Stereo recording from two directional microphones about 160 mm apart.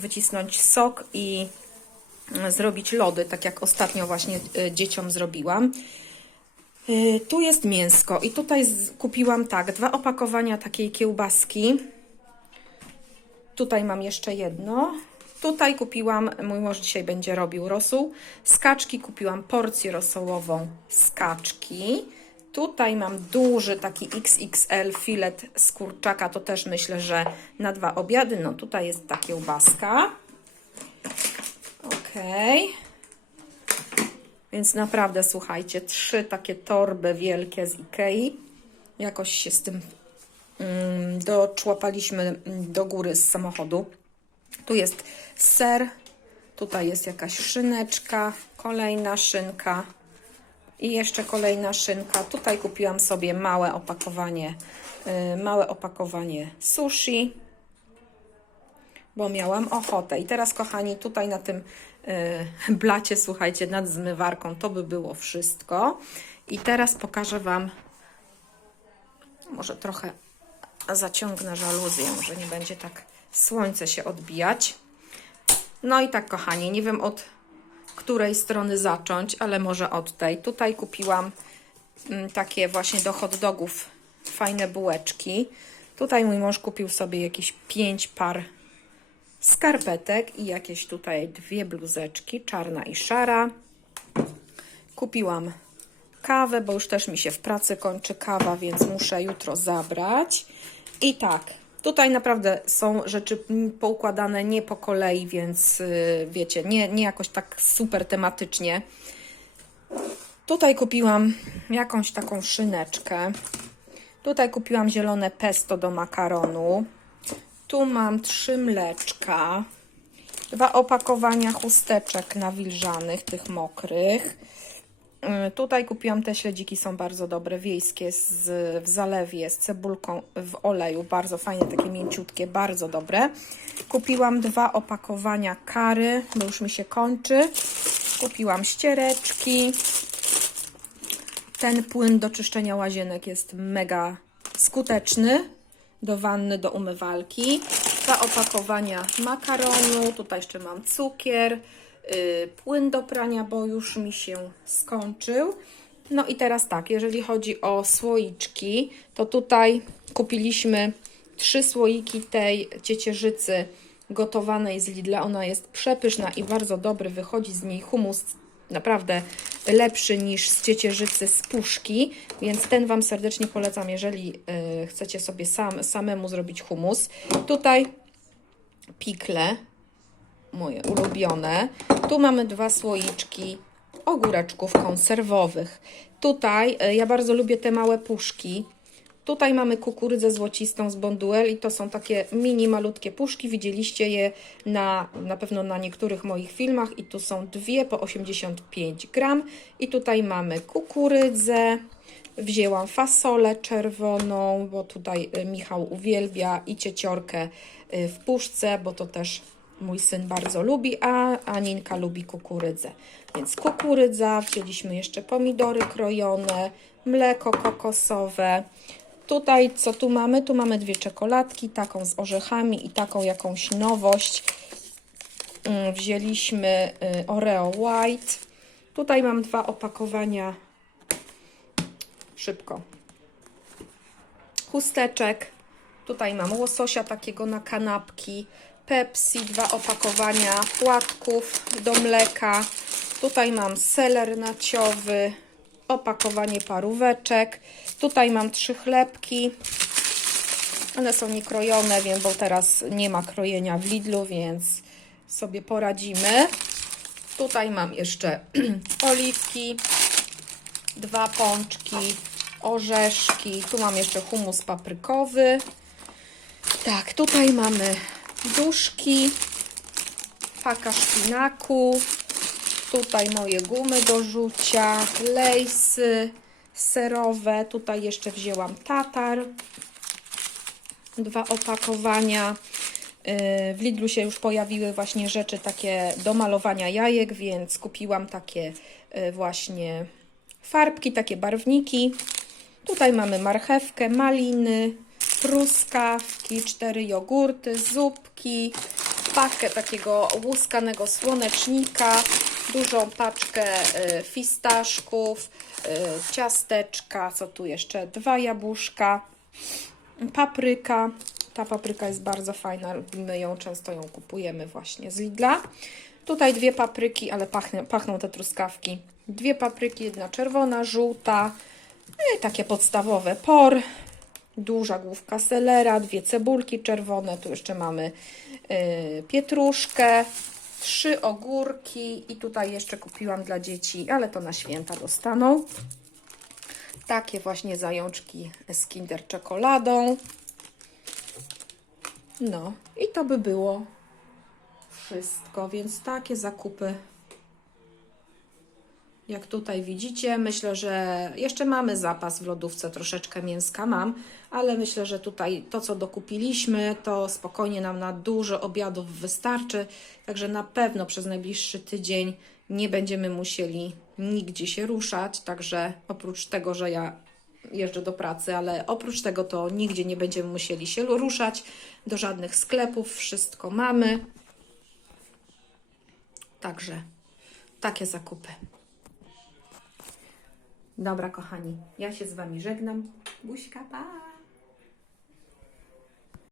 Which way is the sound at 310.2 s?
Centre (ahead or behind).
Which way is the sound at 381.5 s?
Centre (ahead or behind).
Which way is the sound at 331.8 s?
10° left (ahead or behind).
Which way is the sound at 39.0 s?
30° right (ahead or behind).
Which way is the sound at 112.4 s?
25° right (ahead or behind).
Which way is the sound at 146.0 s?
35° right (ahead or behind).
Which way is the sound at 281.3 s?
5° right (ahead or behind).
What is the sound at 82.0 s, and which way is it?
Speech, centre (ahead or behind).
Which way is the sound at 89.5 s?
20° right (ahead or behind).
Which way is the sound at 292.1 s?
20° left (ahead or behind).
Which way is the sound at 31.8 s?
30° right (ahead or behind).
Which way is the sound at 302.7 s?
Centre (ahead or behind).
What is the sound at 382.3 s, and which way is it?
Speech, 20° right (ahead or behind).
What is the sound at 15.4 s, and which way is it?
A woman's voice, 15° right (ahead or behind).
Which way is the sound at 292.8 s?
5° right (ahead or behind).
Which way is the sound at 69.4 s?
20° right (ahead or behind).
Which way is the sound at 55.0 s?
20° right (ahead or behind).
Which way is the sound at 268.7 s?
15° right (ahead or behind).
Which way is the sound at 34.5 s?
10° right (ahead or behind).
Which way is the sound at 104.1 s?
10° right (ahead or behind).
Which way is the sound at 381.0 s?
20° left (ahead or behind).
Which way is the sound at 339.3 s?
5° right (ahead or behind).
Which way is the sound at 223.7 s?
15° right (ahead or behind).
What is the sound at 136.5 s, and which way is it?
Speech, 25° right (ahead or behind).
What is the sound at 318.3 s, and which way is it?
Speech, 10° left (ahead or behind).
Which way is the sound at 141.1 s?
15° right (ahead or behind).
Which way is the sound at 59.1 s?
15° right (ahead or behind).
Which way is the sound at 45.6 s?
20° right (ahead or behind).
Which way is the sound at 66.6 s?
Centre (ahead or behind).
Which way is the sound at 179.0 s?
Centre (ahead or behind).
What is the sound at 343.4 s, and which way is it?
Speech, 30° left (ahead or behind).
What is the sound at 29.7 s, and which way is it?
Speech, 35° right (ahead or behind).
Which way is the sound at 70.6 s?
15° right (ahead or behind).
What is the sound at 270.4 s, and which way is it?
Speech, centre (ahead or behind).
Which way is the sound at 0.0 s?
10° right (ahead or behind).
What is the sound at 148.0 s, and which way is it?
A woman's voice, 20° right (ahead or behind).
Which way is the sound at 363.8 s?
Centre (ahead or behind).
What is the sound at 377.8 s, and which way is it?
Speech, centre (ahead or behind).